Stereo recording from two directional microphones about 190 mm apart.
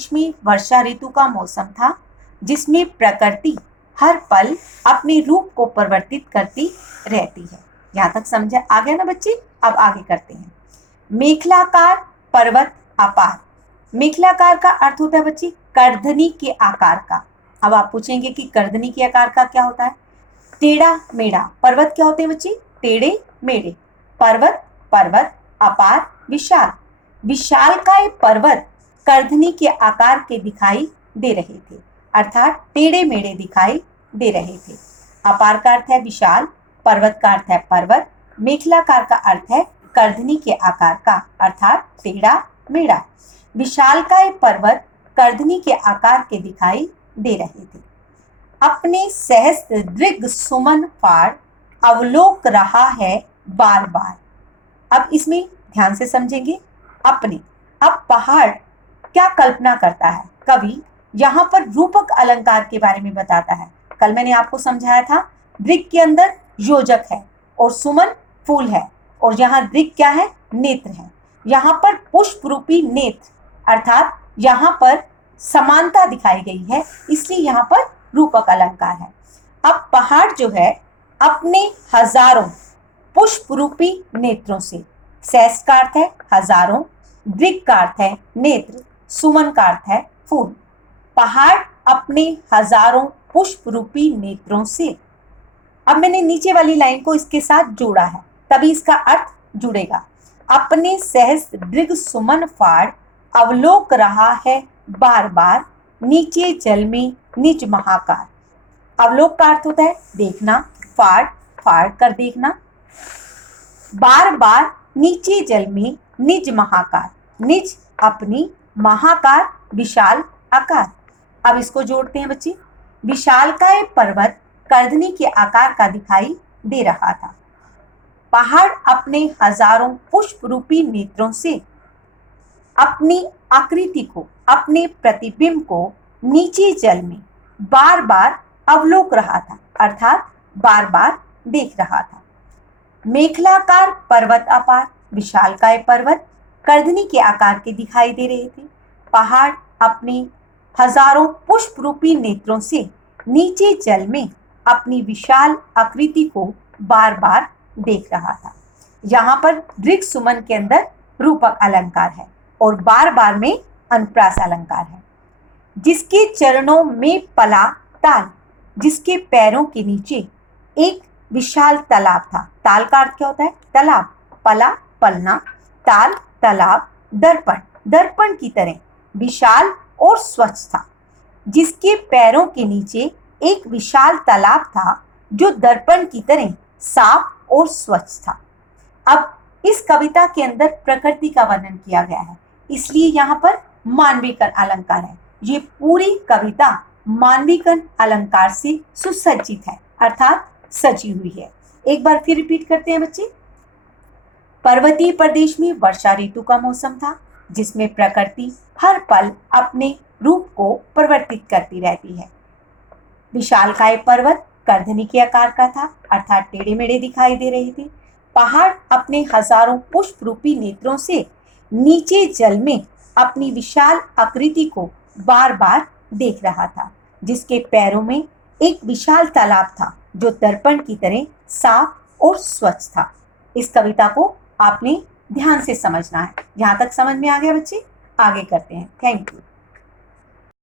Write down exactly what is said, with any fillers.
में वर्षा ऋतु का मौसम था, जिसमें प्रकृति हर पल अपने रूप को परिवर्तित करती रहती है। यहाँ तक समझ आ गया ना बच्चे? अब आगे करते हैं। मेखलाकार पर्वत अपार। मेखलाकार का अर्थ होता है बच्चे करधनी के आकार का। अब आप पूछेंगे कि करधनी के आकार का क्या होता है? टेढ़ा मेढ़ा। पर्वत क्या होते हैं बच्चे? टेढ़े मेढ़े। पर्वत पर्वत, अपार विशाल। विशालकाय पर्वत करधनी के आकार के दिखाई दे रहे थे, अर्थात टेढ़े मेढ़े दिखाई दे रहे थे। अपार का अर्थ है विशाल, पर्वत का अर्थ है पर्वत, मेखलाकार का अर्थ है करधनी के आकार का, अर्थात टेढ़ा मेढ़ा। विशालकाय पर्वत करधनी के आकार के दिखाई दे रहे थे। अपने सहस्त्र दृग सुमन फाड़ अवलोक रहा है बार बार। अब इसमें ध्यान से समझेंगे। अपने, अब पहाड़ क्या कल्पना करता है? कवि यहाँ पर रूपक अलंकार के बारे में बताता है। कल मैंने आपको समझाया था दृग के अंदर योजक है और सुमन फूल है, और यहाँ दृग क्या है? नेत्र है। यहाँ पर पुष्प रूपी नेत्र, अर्थात यहाँ पर समानता दिखाई गई है, इसलिए यहाँ पर रूपक अलंकार है। अब पहाड़ जो है अपने हजारों पुष्प रूपी नेत्रों से, सहस्त्र का अर्थ है हजारों, दृग का अर्थ है नेत्र, सुमन का अर्थ है फूल। पहाड़ अपने हजारों पुष्प रूपी नेत्रों से। अब मैंने नीचे वाली लाइन को इसके साथ जोड़ा है, तभी इसका अर्थ जुड़ेगा। अपने सहस्त्र दृग सुमन फाड़ अवलोक रहा है बार बार, नीचे जल में निज महाकार। अवलोक का अर्थ होता है देखना, फाड़ फाड़ कर देखना। बार बार नीचे जल में निज महाकार, निज अपनी, महाकार विशाल आकार। अब इसको जोड़ते हैं बच्चे। विशालकाय पर्वत करधनी के आकार का दिखाई दे रहा था। पहाड़ अपने हजारों पुष्प रूपी नेत्रों से अपनी आकृति को, अपने प्रतिबिंब को नीचे जल में बार बार अवलोक रहा था, अर्थात बार बार देख रहा था। मेखलाकार पर्वत अपार, विशालकाय पर्वत करधनी के आकार के दिखाई दे रहे थे। पहाड़ अपने हजारों पुष्प रूपी नेत्रों से नीचे जल में अपनी विशाल आकृति को बार बार देख रहा था। यहाँ पर दृग सुमन के अंदर रूपक अलंकार है और बार बार में अनुप्रास अलंकार है। जिसके चरणों में पला ताल, जिसके पैरों के नीचे एक विशाल तालाब था। ताल का अर्थ क्या होता है? तालाब। पला पलना, ताल तालाब, दर्पण दर्पण की तरह विशाल और स्वच्छ था। जिसके पैरों के नीचे एक विशाल तालाब था जो दर्पण की तरह साफ और स्वच्छ था। अब इस कविता के अंदर प्रकृति का वर्णन किया गया है, इसलिए यहाँ पर मानवीकरण अलंकार है। ये पूरी कविता मानवीकरण अलंकार से सुसज्जित है, अर्थात सजी हुई है। एक बार फिर रिपीट करते हैं बच्चे। पर्वतीय प्रदेश में वर्षा ऋतु का मौसम था, जिसमें प्रकृति हर पल अपने रूप को परिवर्तित करती रहती है। विशालकाय पर्वत करधनी के आकार का था, अर्थात टेढ़े मेढ़े दिखाई दे रहे थे। पहाड़ अपने हजारों पुष्प रूपी नेत्रों से नीचे जल में अपनी विशाल आकृति को बार बार देख रहा था। जिसके पैरों में एक विशाल तालाब था जो दर्पण की तरह साफ और स्वच्छ था। इस कविता को आपने ध्यान से समझना है। यहाँ तक समझ में आ गया बच्चे? आगे करते हैं। Thank you.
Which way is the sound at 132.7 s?
45° right (ahead or behind).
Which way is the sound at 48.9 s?
45° right (ahead or behind).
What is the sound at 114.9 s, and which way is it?
A woman's voice, 40° right (ahead or behind).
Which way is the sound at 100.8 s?
40° right (ahead or behind).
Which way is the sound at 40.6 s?
40° right (ahead or behind).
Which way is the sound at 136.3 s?
40° right (ahead or behind).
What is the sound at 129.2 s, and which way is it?
A woman's voice, 45° right (ahead or behind).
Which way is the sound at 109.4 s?
35° right (ahead or behind).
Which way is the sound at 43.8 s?
40° right (ahead or behind).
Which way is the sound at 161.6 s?
45° right (ahead or behind).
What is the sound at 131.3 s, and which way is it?
A woman's voice, 40° right (ahead or behind).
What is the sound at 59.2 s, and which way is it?
A woman's voice, 45° right (ahead or behind).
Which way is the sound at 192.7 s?
40° right (ahead or behind).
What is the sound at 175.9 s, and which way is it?
A woman's voice, 40° right (ahead or behind).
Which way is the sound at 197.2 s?
40° right (ahead or behind).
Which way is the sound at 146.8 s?
40° right (ahead or behind).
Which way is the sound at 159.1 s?
40° right (ahead or behind).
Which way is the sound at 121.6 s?
40° right (ahead or behind).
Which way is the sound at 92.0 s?
40° right (ahead or behind).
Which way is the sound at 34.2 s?
40° right (ahead or behind).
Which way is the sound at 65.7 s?
40° right (ahead or behind).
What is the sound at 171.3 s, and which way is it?
A woman's voice, 40° right (ahead or behind).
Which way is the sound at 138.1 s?
45° right (ahead or behind).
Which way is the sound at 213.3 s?
35° right (ahead or behind).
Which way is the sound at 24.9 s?
45° right (ahead or behind).